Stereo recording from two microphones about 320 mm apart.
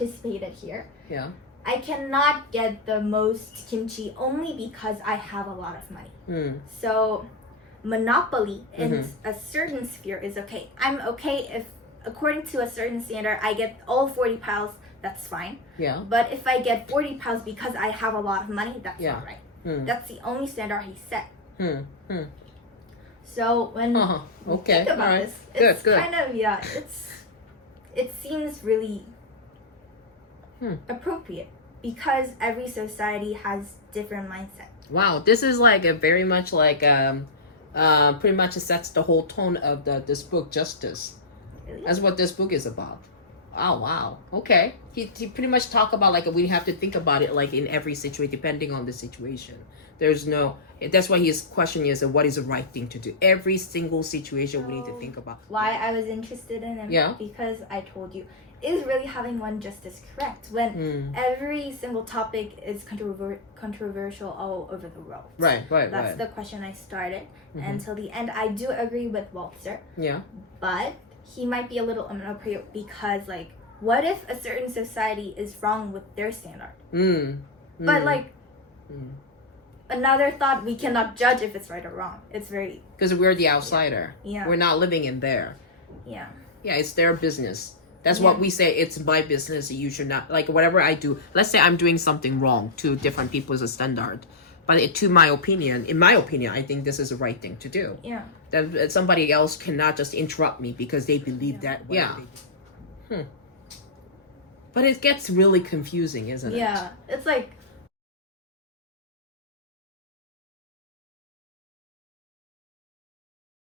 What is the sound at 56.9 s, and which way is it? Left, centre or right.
Speech, left.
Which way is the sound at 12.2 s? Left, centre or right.
Centre.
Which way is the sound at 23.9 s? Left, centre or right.
Left.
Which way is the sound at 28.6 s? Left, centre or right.
Centre.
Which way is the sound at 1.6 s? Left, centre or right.
Centre.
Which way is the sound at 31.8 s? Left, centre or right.
Centre.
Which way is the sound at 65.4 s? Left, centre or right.
Left.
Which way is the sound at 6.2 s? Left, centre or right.
Left.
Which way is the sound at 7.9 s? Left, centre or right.
Centre.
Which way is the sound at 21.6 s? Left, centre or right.
Left.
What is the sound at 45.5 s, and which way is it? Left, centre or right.
Speech, left.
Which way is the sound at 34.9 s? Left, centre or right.
Left.